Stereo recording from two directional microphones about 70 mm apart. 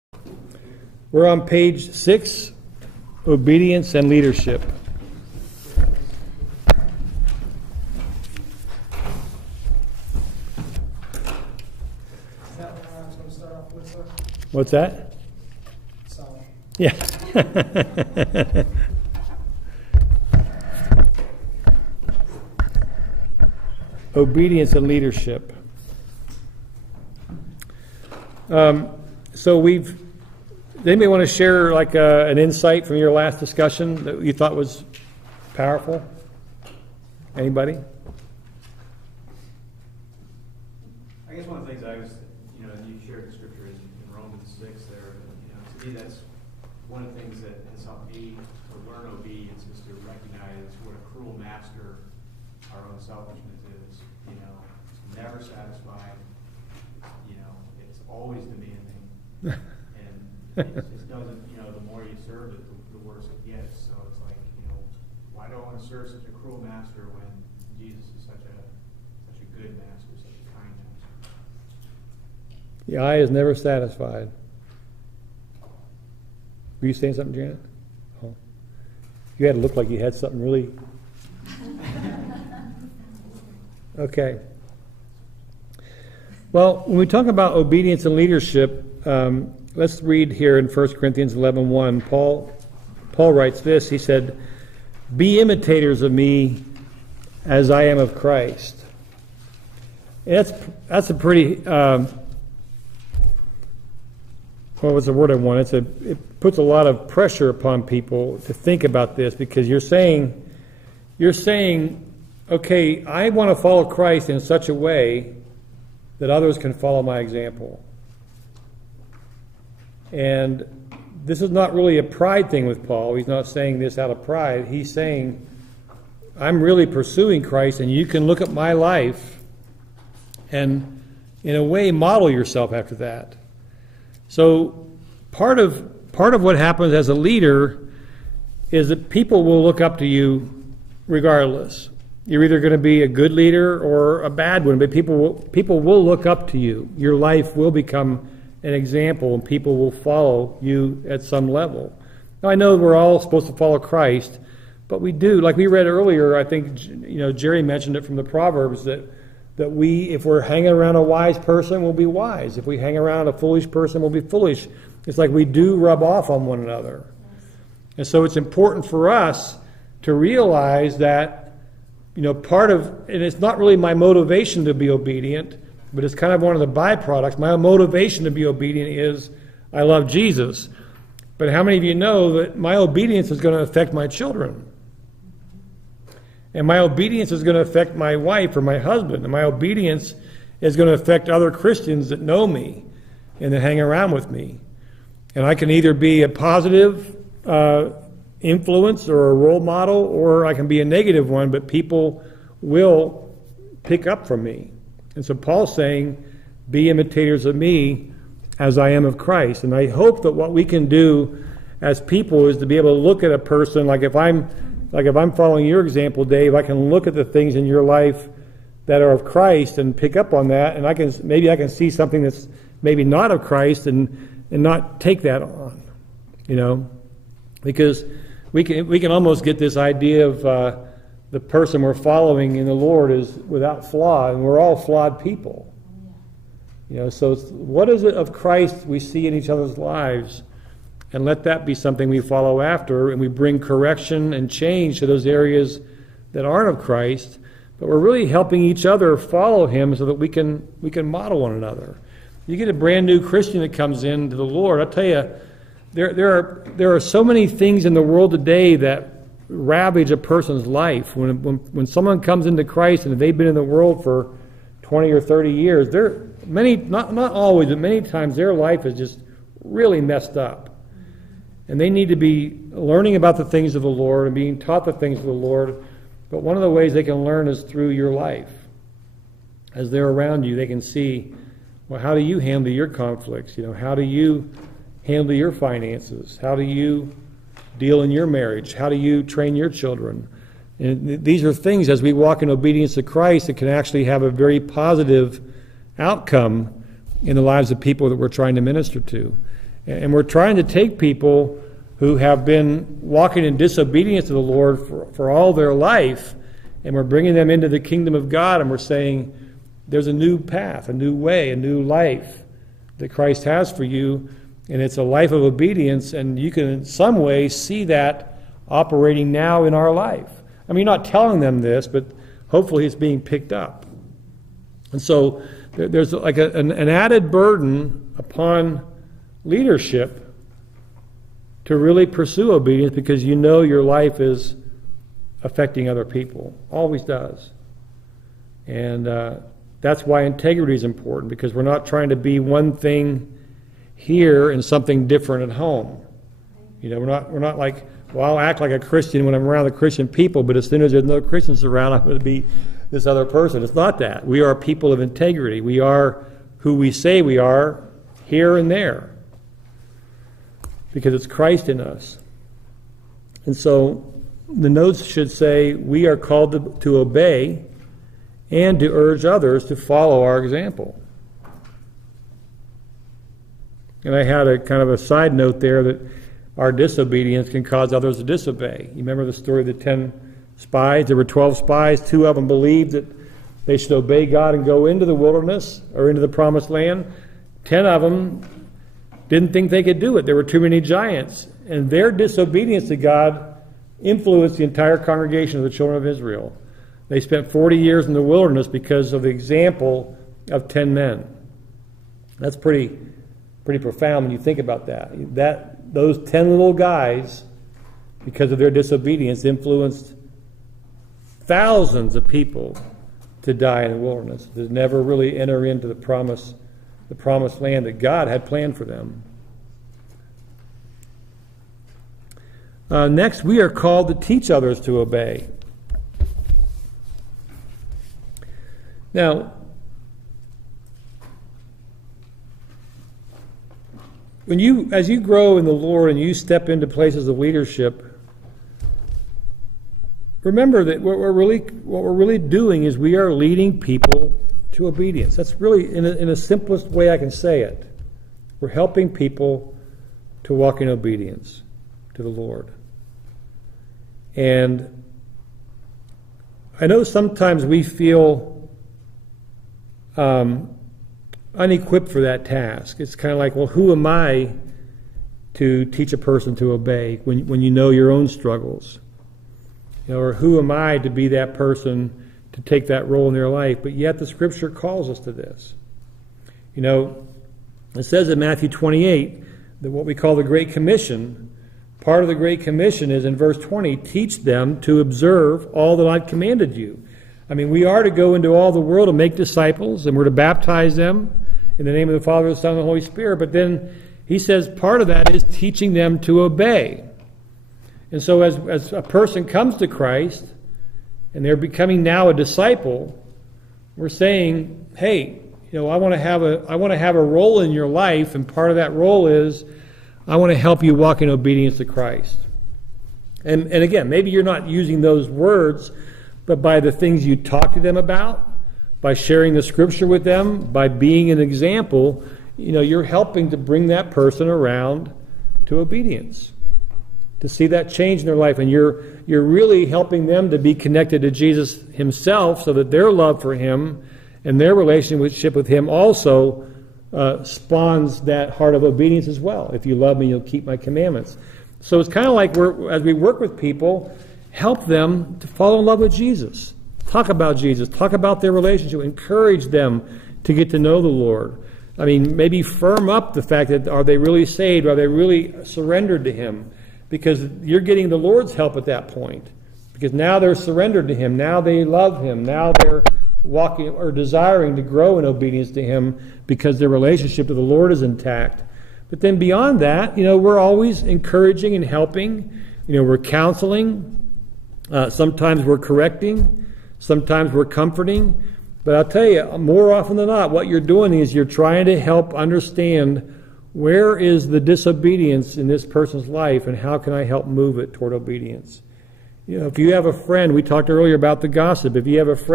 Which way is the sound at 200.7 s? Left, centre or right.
Centre.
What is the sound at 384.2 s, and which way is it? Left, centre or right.
A man's voice, right.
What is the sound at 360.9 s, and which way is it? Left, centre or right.
A man's voice, right.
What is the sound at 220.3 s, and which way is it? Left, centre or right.
A man's voice, centre.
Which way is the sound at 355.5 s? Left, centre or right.
Centre.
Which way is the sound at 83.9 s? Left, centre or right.
Right.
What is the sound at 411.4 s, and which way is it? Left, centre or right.
A man's voice, right.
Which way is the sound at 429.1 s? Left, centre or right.
Right.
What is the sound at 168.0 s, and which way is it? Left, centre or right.
A man's voice, centre.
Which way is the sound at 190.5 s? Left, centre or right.
Centre.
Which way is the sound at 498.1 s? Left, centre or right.
Right.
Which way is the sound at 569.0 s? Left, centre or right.
Right.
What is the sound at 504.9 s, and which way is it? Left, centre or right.
A man's voice, centre.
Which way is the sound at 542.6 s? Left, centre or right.
Right.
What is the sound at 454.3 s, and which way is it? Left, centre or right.
Speech, right.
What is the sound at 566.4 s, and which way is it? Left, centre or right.
Speech, right.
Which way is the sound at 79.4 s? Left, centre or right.
Right.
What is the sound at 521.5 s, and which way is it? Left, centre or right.
A man's voice, right.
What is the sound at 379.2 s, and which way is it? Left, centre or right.
A man's voice, right.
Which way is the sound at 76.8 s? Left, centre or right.
Right.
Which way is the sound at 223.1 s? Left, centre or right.
Right.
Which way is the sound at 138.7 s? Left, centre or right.
Right.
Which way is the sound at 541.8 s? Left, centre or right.
Centre.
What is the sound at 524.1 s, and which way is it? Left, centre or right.
Speech, right.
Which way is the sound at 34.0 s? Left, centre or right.
Centre.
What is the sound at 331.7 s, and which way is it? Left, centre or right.
Speech, right.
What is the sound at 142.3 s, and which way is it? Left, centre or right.
Speech, centre.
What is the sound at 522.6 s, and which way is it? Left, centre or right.
A man's voice, right.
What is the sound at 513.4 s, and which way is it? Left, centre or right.
A man's voice, right.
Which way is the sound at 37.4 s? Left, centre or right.
Right.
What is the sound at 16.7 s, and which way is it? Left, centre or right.
Speech, centre.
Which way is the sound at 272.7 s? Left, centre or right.
Centre.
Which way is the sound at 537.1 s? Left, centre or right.
Right.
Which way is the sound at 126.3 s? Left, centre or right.
Right.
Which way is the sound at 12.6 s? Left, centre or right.
Centre.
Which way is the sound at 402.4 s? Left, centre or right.
Right.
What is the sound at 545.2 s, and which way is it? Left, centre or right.
A man's voice, right.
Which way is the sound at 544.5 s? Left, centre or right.
Right.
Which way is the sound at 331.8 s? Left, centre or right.
Centre.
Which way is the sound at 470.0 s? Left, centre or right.
Right.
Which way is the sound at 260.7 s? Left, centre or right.
Right.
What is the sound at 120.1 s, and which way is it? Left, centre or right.
A man's voice, right.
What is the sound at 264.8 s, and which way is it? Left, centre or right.
Speech, right.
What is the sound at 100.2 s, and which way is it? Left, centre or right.
A man's voice, right.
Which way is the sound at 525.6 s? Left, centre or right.
Right.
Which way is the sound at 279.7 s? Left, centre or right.
Centre.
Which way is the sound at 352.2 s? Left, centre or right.
Right.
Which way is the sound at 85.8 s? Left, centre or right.
Right.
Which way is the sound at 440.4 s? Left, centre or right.
Right.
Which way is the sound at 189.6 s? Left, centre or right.
Right.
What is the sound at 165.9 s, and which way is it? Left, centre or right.
Speech, right.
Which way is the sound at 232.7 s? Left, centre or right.
Right.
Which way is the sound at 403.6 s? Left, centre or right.
Right.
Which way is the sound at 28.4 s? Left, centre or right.
Right.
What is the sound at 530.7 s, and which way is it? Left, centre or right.
A man's voice, right.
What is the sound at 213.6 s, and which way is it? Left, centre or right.
A man's voice, right.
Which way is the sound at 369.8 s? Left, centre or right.
Centre.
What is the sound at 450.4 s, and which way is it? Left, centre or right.
Speech, right.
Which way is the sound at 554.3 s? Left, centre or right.
Right.